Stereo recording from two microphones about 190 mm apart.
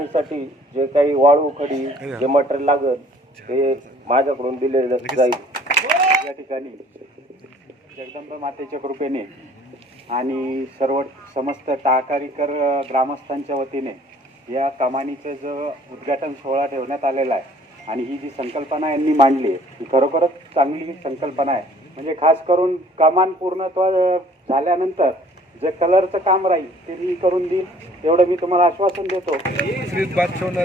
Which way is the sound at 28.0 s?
30° right (ahead or behind).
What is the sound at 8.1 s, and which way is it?
Speech, 35° right (ahead or behind).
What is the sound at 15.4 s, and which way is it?
A man's voice, 35° right (ahead or behind).